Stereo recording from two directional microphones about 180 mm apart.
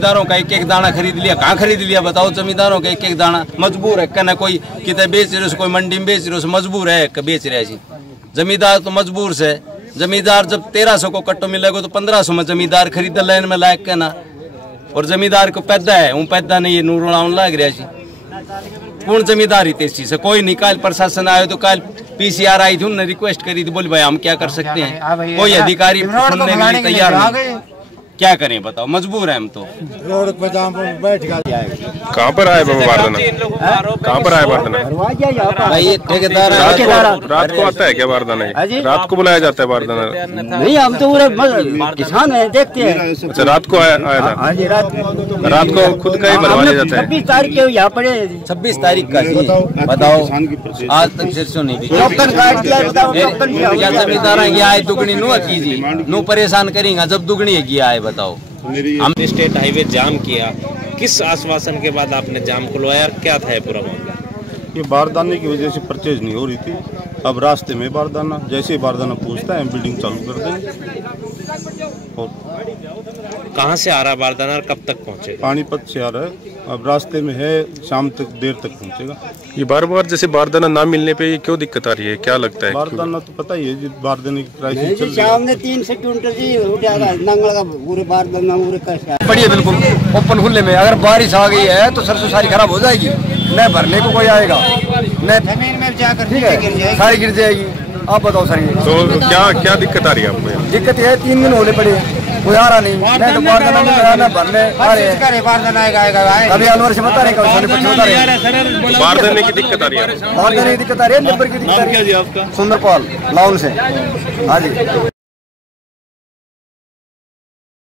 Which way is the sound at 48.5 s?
15° left (ahead or behind).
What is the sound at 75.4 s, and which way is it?
Speech, 10° right (ahead or behind).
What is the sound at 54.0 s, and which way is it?
A man's voice, 5° left (ahead or behind).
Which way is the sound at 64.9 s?
10° right (ahead or behind).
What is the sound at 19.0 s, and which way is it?
A man's voice, 10° right (ahead or behind).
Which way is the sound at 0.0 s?
Centre (ahead or behind).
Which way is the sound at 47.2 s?
10° right (ahead or behind).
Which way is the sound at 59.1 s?
40° right (ahead or behind).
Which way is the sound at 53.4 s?
15° right (ahead or behind).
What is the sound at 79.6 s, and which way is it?
A man's voice, centre (ahead or behind).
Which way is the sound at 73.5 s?
50° right (ahead or behind).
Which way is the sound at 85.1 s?
55° left (ahead or behind).